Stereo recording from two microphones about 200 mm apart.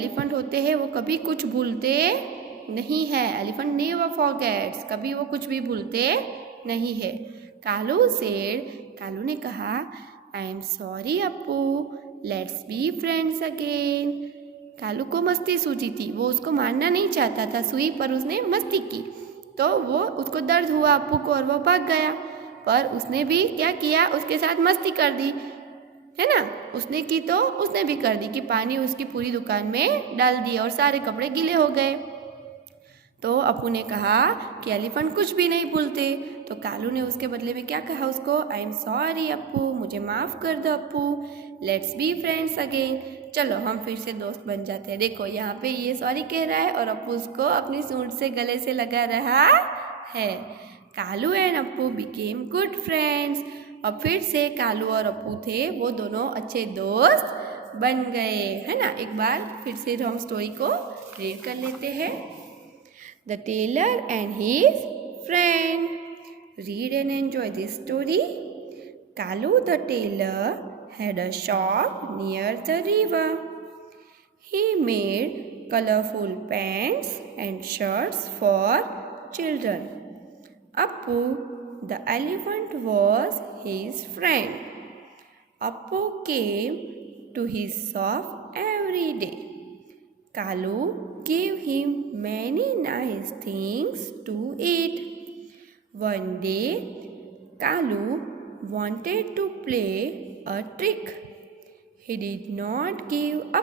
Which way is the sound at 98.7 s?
45° right (ahead or behind).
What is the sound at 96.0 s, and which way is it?
A woman's voice, 45° right (ahead or behind).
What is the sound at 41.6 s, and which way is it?
A woman's voice, 50° right (ahead or behind).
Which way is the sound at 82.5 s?
45° right (ahead or behind).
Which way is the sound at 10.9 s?
55° right (ahead or behind).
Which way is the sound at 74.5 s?
50° right (ahead or behind).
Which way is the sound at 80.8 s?
45° right (ahead or behind).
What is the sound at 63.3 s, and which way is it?
A woman's voice, 35° right (ahead or behind).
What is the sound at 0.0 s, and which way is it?
A woman's voice, 50° right (ahead or behind).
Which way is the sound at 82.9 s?
45° right (ahead or behind).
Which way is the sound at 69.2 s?
50° right (ahead or behind).